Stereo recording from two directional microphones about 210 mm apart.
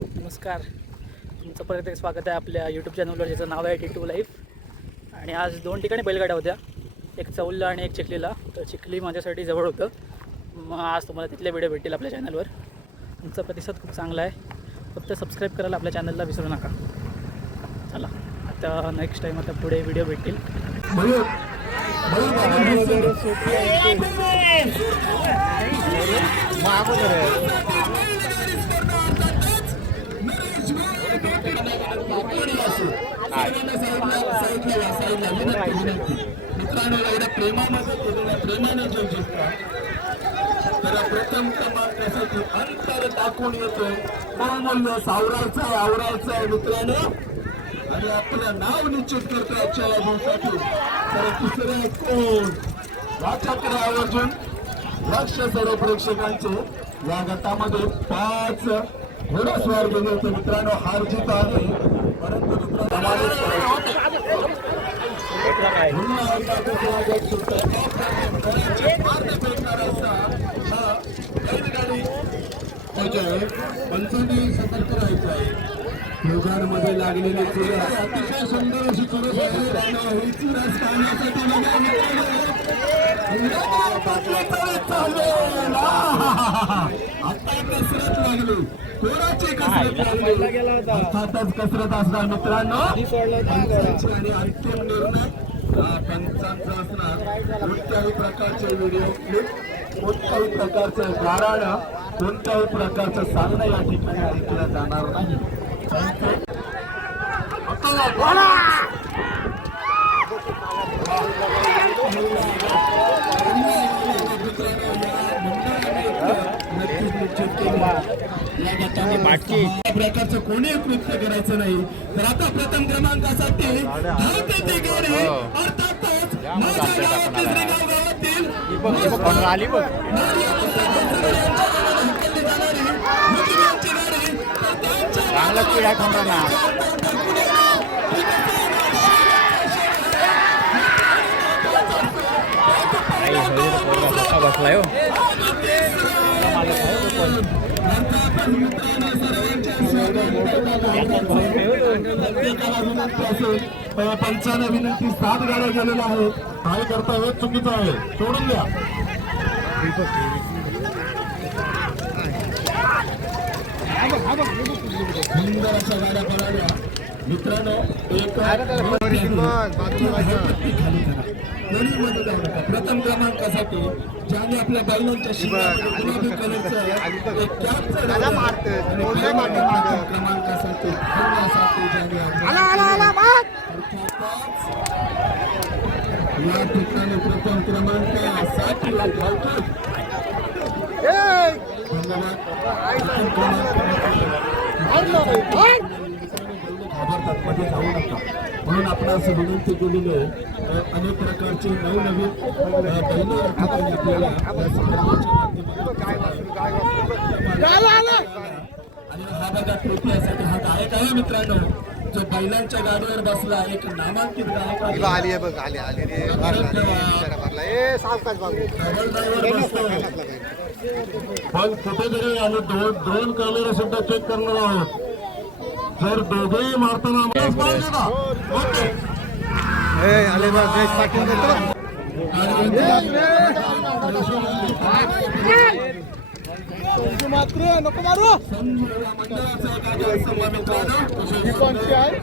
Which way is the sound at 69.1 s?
60° right (ahead or behind).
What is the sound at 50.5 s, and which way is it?
A man's voice, 30° right (ahead or behind).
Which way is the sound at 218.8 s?
50° right (ahead or behind).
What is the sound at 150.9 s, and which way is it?
Chatter, 45° right (ahead or behind).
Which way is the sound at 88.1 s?
55° right (ahead or behind).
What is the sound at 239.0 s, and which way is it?
Speech, 55° right (ahead or behind).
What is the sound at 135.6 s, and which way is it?
Speech, 20° right (ahead or behind).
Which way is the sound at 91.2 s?
10° right (ahead or behind).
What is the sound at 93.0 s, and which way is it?
Speech, 35° left (ahead or behind).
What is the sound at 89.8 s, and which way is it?
Speech, 50° right (ahead or behind).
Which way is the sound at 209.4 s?
55° right (ahead or behind).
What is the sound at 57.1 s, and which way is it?
A man's voice, 5° left (ahead or behind).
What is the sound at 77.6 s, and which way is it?
Speech, 50° right (ahead or behind).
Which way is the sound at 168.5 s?
5° right (ahead or behind).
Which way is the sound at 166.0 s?
60° right (ahead or behind).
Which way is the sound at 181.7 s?
50° right (ahead or behind).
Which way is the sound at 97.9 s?
60° right (ahead or behind).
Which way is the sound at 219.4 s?
35° right (ahead or behind).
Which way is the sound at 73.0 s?
50° right (ahead or behind).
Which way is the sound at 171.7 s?
45° right (ahead or behind).